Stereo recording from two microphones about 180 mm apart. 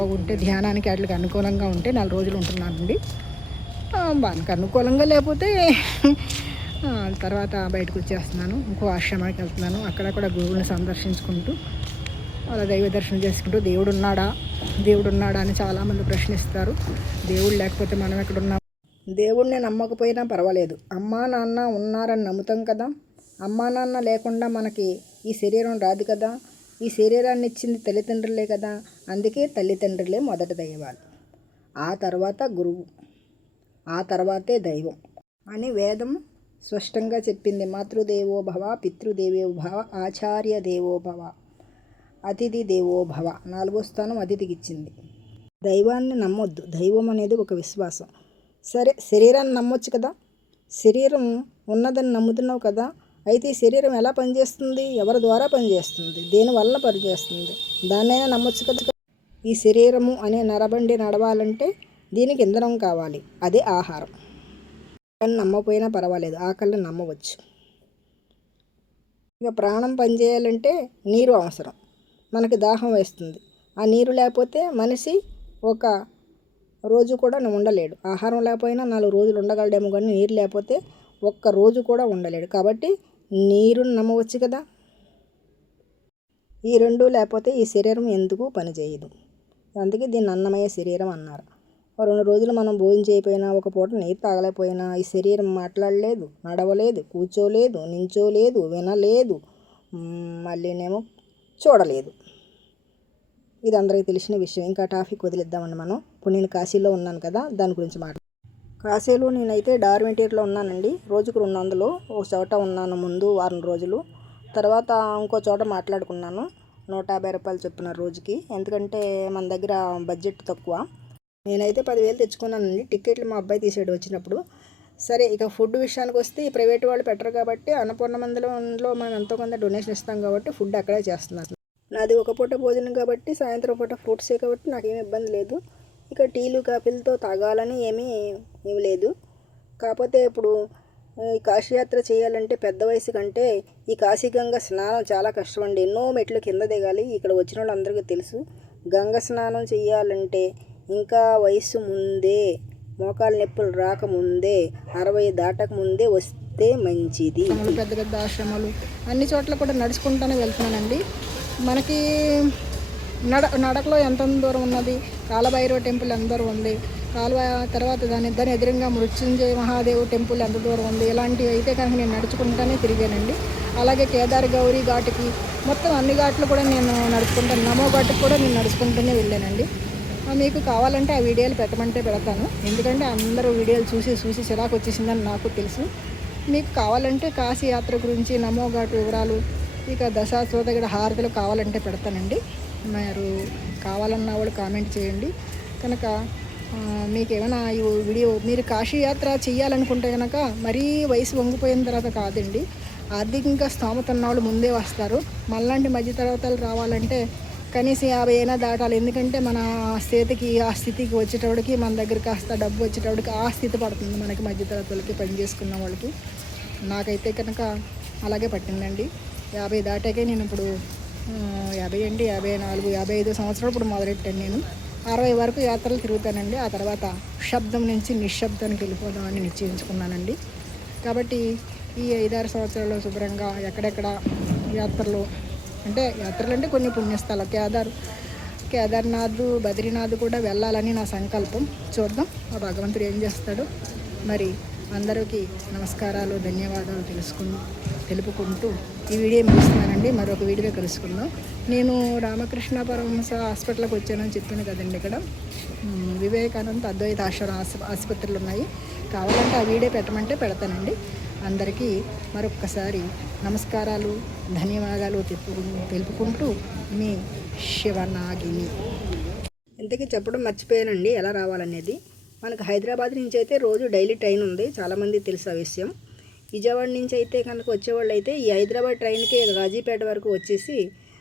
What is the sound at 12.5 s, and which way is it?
Speech, 10° left (ahead or behind).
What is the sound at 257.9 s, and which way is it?
Speech, centre (ahead or behind).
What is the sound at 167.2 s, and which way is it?
Speech, centre (ahead or behind).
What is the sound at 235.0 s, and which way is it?
Speech, 5° left (ahead or behind).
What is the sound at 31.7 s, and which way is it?
Speech, 5° left (ahead or behind).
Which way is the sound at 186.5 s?
5° left (ahead or behind).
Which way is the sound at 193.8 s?
5° left (ahead or behind).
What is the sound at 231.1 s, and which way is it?
Speech, centre (ahead or behind).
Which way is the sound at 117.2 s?
20° left (ahead or behind).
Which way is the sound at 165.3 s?
Centre (ahead or behind).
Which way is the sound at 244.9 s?
Centre (ahead or behind).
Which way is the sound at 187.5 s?
5° left (ahead or behind).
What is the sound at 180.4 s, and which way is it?
Speech, centre (ahead or behind).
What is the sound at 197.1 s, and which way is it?
Speech, 5° left (ahead or behind).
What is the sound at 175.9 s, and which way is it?
Speech, centre (ahead or behind).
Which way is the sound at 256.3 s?
Centre (ahead or behind).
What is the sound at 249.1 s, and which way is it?
Speech, centre (ahead or behind).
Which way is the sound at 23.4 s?
Centre (ahead or behind).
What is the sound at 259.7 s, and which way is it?
Speech, centre (ahead or behind).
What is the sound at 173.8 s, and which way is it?
Speech, 5° left (ahead or behind).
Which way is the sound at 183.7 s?
5° left (ahead or behind).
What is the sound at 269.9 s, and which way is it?
Speech, 10° left (ahead or behind).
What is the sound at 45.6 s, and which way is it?
Speech, 20° left (ahead or behind).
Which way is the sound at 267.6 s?
Centre (ahead or behind).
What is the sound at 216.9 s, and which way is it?
Speech, centre (ahead or behind).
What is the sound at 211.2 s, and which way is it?
Speech, centre (ahead or behind).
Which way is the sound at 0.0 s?
5° left (ahead or behind).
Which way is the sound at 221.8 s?
Centre (ahead or behind).